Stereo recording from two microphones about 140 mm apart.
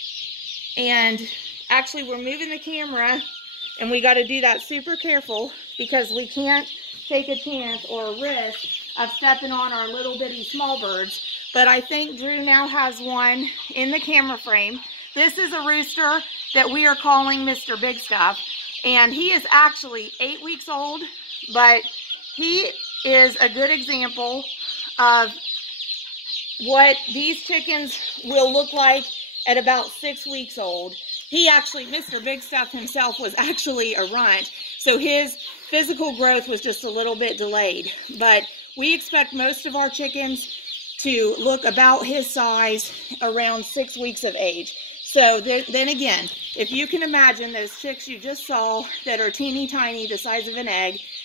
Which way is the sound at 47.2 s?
45° left (ahead or behind).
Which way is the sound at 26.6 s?
35° left (ahead or behind).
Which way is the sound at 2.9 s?
65° right (ahead or behind).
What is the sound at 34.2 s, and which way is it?
Speech, 55° left (ahead or behind).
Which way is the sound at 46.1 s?
55° left (ahead or behind).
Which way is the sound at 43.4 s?
75° left (ahead or behind).